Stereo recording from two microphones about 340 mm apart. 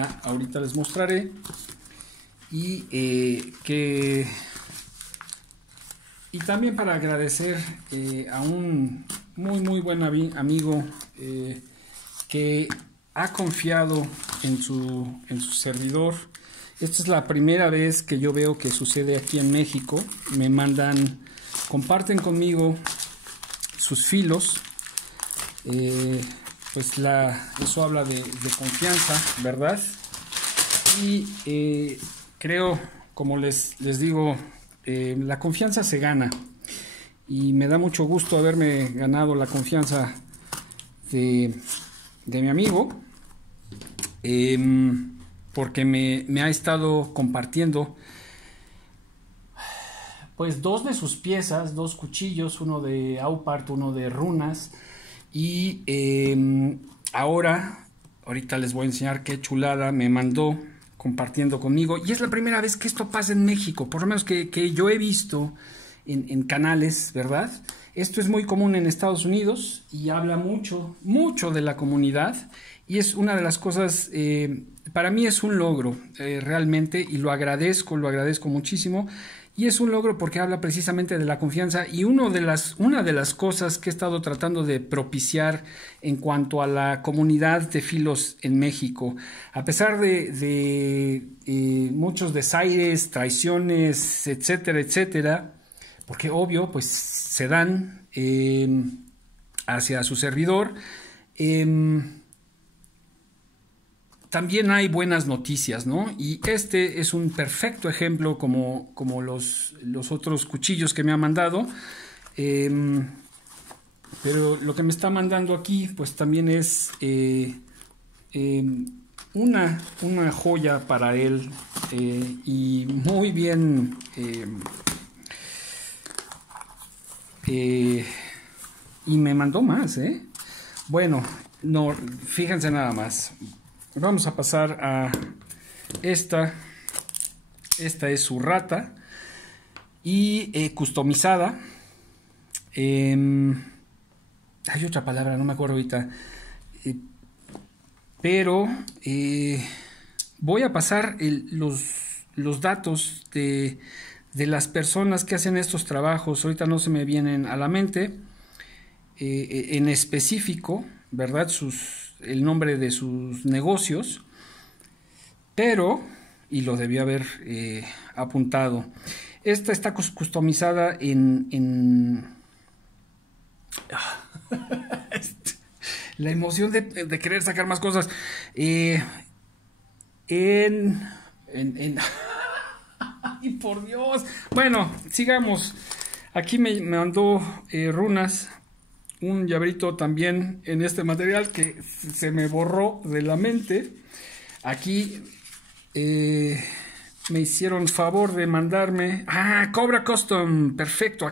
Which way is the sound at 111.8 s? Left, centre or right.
Centre.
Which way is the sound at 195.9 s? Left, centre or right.
Centre.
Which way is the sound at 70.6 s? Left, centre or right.
Right.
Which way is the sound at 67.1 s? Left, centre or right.
Centre.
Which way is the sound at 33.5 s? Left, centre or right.
Right.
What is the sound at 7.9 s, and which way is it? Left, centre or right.
Speech, right.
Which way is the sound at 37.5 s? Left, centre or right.
Right.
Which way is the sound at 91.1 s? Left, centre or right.
Right.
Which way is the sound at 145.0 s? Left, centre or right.
Right.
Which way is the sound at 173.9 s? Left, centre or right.
Centre.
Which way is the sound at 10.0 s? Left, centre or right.
Centre.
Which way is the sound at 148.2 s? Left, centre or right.
Centre.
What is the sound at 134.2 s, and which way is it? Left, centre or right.
Speech, centre.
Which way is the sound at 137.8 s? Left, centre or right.
Centre.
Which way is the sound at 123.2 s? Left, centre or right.
Centre.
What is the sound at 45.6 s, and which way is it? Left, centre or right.
Speech, centre.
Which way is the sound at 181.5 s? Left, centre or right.
Right.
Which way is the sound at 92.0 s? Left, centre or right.
Centre.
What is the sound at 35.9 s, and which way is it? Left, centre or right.
Speech, right.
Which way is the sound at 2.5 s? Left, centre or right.
Centre.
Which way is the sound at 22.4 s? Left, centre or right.
Right.